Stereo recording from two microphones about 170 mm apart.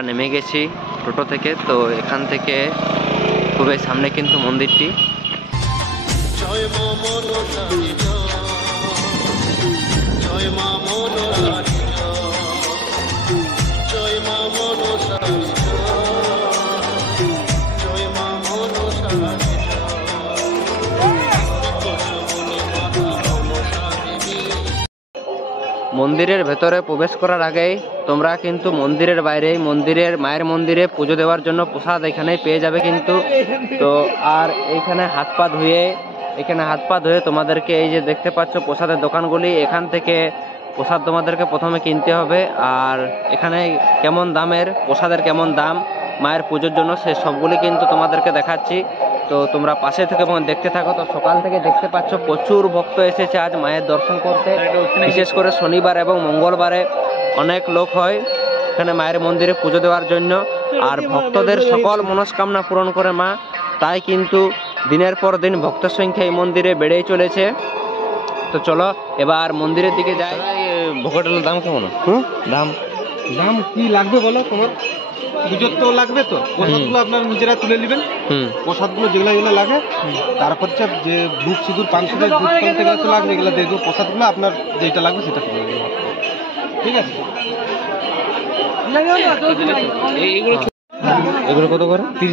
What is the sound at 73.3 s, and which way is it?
Speech, 50° left (ahead or behind).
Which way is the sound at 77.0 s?
40° left (ahead or behind).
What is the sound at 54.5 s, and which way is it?
A man's voice, 85° right.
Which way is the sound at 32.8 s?
45° right (ahead or behind).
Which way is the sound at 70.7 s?
35° left (ahead or behind).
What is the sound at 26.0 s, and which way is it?
A man's voice, centre (ahead or behind).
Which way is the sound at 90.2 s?
85° left.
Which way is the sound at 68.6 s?
Centre (ahead or behind).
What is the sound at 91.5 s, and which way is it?
Speech, 35° right (ahead or behind).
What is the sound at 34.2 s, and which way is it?
Speech, 10° right (ahead or behind).